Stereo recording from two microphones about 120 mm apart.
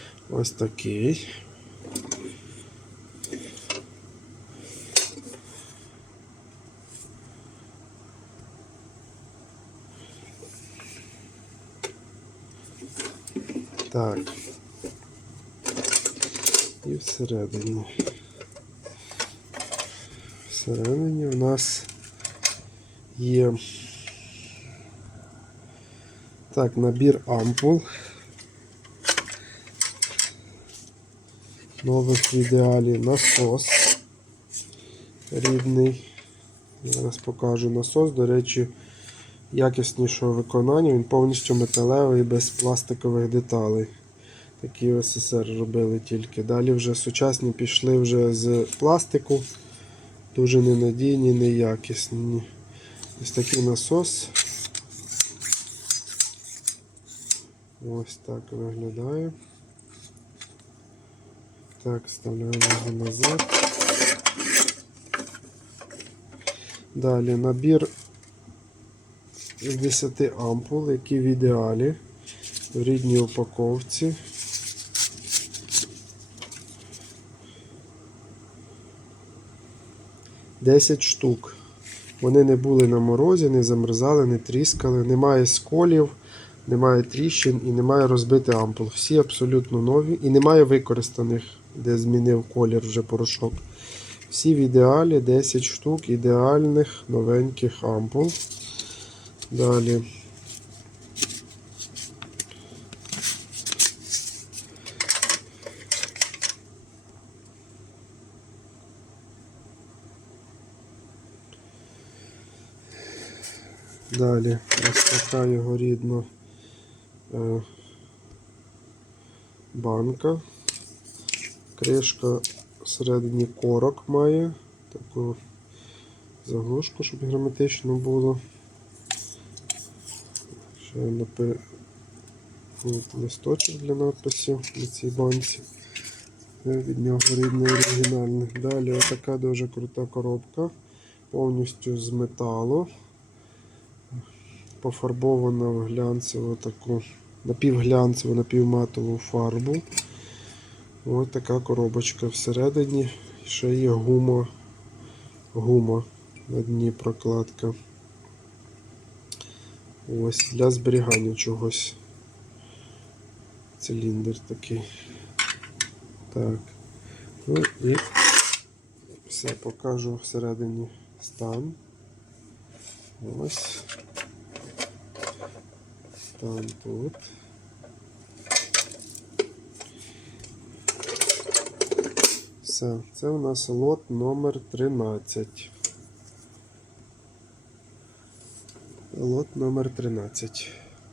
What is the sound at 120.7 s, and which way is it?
Scissors, 15° left (ahead or behind).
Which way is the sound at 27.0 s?
25° right (ahead or behind).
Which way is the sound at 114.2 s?
30° right (ahead or behind).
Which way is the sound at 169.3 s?
Centre (ahead or behind).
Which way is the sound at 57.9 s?
Centre (ahead or behind).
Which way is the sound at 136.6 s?
30° right (ahead or behind).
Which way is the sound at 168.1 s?
25° left (ahead or behind).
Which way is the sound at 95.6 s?
5° right (ahead or behind).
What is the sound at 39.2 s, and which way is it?
Speech, 5° left (ahead or behind).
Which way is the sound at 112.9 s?
25° right (ahead or behind).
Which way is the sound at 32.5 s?
50° left (ahead or behind).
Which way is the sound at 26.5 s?
10° right (ahead or behind).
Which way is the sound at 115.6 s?
5° left (ahead or behind).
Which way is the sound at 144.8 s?
5° right (ahead or behind).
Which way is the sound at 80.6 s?
10° right (ahead or behind).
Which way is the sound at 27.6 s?
10° right (ahead or behind).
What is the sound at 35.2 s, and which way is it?
Speech, centre (ahead or behind).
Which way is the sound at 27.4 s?
Centre (ahead or behind).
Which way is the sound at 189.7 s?
15° right (ahead or behind).